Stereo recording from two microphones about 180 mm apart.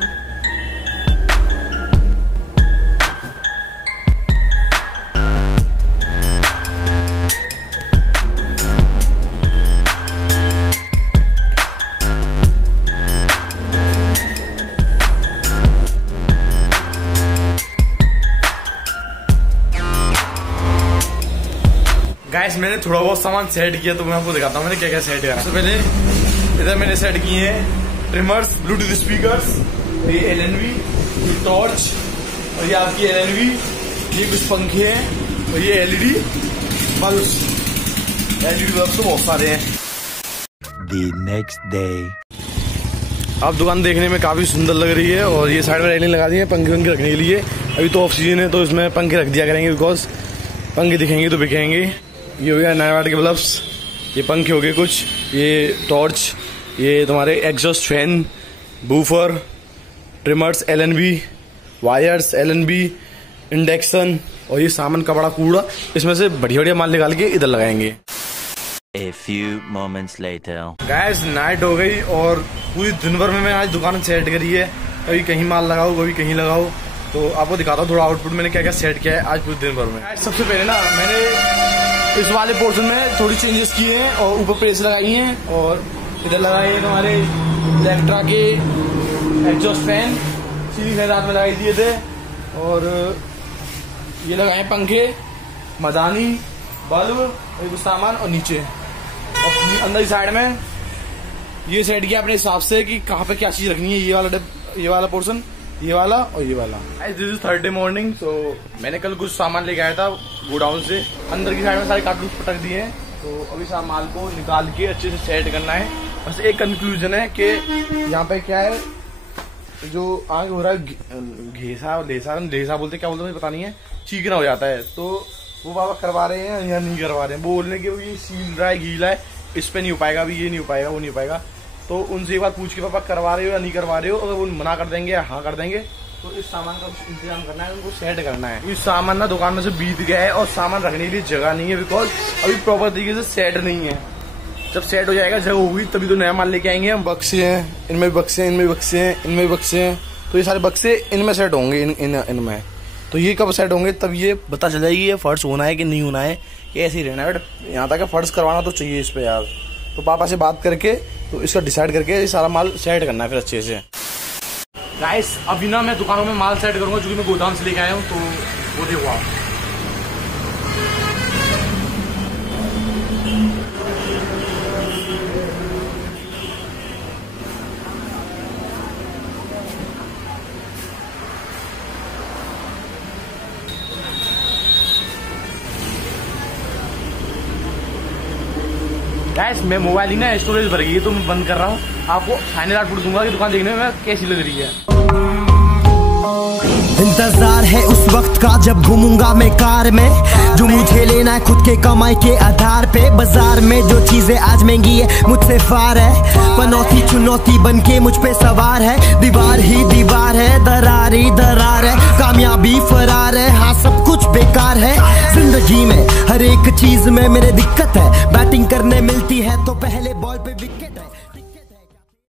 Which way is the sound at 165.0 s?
Centre (ahead or behind).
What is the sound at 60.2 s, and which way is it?
Speech, 5° right (ahead or behind).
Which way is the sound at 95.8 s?
15° right (ahead or behind).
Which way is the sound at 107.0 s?
10° left (ahead or behind).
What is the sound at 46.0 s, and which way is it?
Speech, 15° right (ahead or behind).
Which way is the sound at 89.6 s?
10° right (ahead or behind).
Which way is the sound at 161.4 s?
5° right (ahead or behind).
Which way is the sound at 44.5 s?
Centre (ahead or behind).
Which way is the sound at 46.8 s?
25° right (ahead or behind).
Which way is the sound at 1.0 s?
Centre (ahead or behind).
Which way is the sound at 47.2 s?
5° right (ahead or behind).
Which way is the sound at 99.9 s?
15° right (ahead or behind).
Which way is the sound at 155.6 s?
5° right (ahead or behind).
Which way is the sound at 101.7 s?
30° right (ahead or behind).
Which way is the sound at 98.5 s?
30° right (ahead or behind).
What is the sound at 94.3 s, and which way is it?
A man's voice, 30° right (ahead or behind).